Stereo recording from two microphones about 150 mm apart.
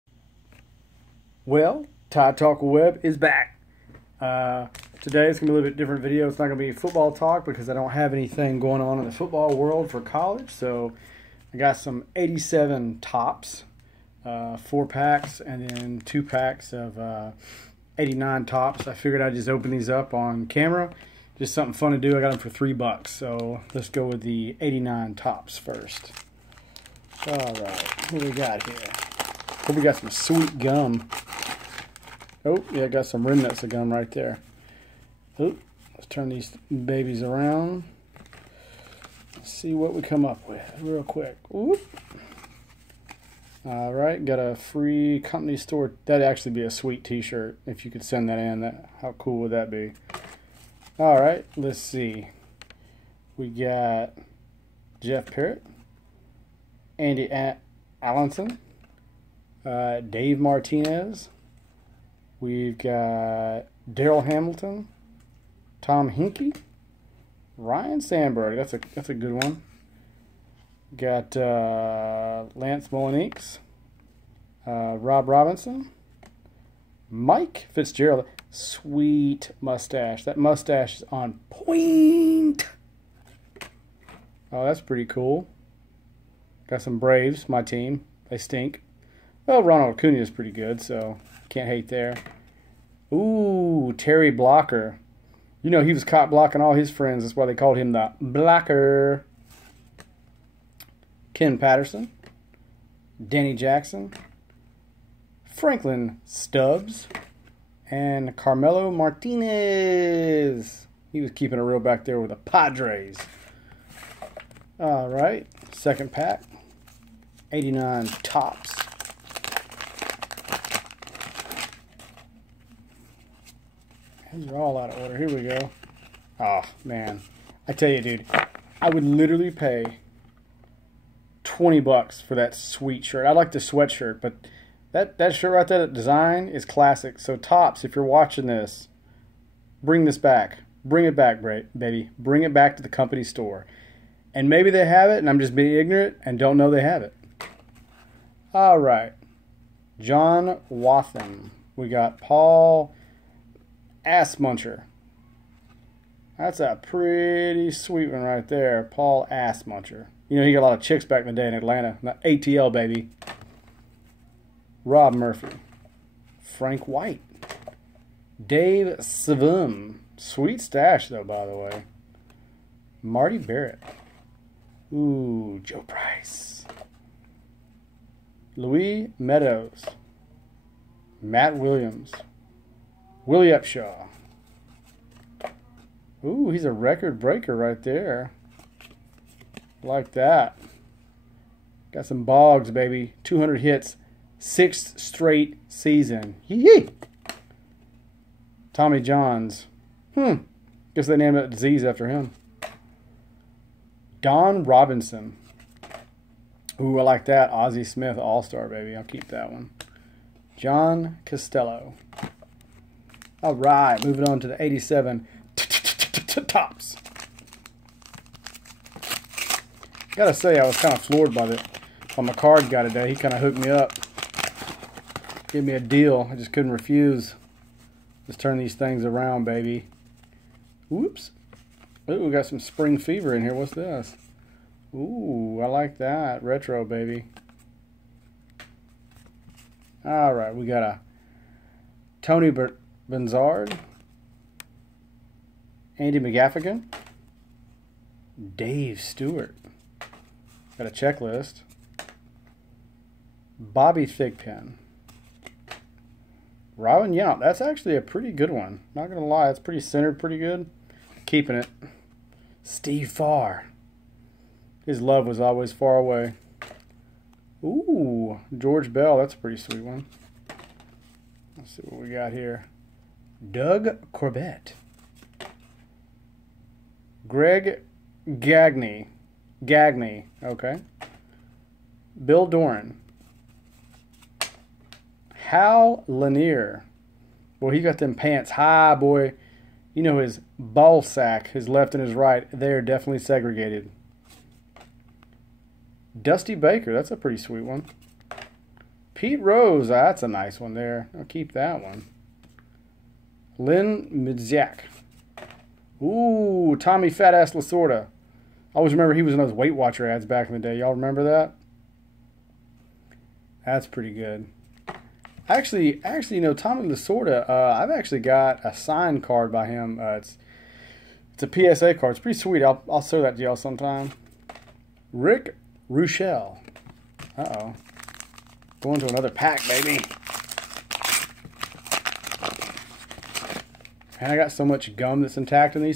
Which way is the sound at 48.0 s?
35° right (ahead or behind).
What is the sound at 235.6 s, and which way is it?
Speech, 25° right (ahead or behind).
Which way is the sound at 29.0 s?
20° right (ahead or behind).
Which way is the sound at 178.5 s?
30° right (ahead or behind).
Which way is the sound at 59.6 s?
35° right (ahead or behind).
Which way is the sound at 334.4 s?
35° right (ahead or behind).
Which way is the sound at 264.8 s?
30° right (ahead or behind).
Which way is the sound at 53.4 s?
30° right (ahead or behind).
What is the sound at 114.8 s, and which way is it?
Speech, 30° right (ahead or behind).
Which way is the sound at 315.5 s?
30° right (ahead or behind).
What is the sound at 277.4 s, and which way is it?
Speech, 30° right (ahead or behind).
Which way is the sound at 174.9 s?
30° right (ahead or behind).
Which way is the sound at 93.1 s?
40° right (ahead or behind).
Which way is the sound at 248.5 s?
30° right (ahead or behind).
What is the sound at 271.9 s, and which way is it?
Speech, 25° right (ahead or behind).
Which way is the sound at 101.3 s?
30° right (ahead or behind).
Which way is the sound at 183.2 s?
30° right (ahead or behind).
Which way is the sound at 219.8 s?
30° right (ahead or behind).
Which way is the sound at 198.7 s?
30° right (ahead or behind).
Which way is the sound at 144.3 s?
30° right (ahead or behind).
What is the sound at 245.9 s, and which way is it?
Speech, 30° right (ahead or behind).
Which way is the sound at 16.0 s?
25° right (ahead or behind).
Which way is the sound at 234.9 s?
Centre (ahead or behind).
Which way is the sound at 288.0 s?
30° right (ahead or behind).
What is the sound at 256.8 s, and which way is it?
Speech, 25° right (ahead or behind).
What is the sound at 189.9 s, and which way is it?
Speech, 30° right (ahead or behind).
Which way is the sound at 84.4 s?
30° right (ahead or behind).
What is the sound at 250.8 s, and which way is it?
Speech, 30° right (ahead or behind).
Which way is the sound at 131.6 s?
30° right (ahead or behind).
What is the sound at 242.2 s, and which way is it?
Speech, 35° right (ahead or behind).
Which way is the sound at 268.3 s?
30° right (ahead or behind).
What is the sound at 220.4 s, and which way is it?
Speech, 30° right (ahead or behind).